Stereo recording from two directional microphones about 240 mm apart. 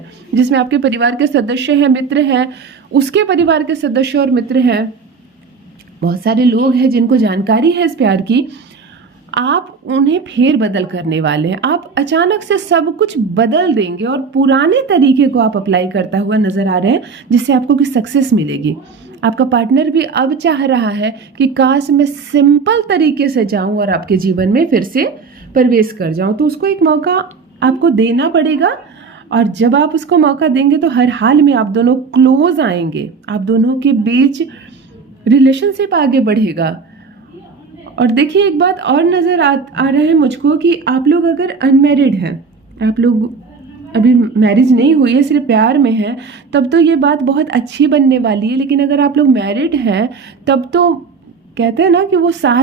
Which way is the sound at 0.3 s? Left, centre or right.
Right.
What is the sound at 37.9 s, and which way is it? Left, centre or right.
A woman's voice, right.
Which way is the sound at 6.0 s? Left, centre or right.
Right.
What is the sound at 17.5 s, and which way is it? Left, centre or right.
A woman's voice, right.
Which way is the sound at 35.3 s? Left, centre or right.
Right.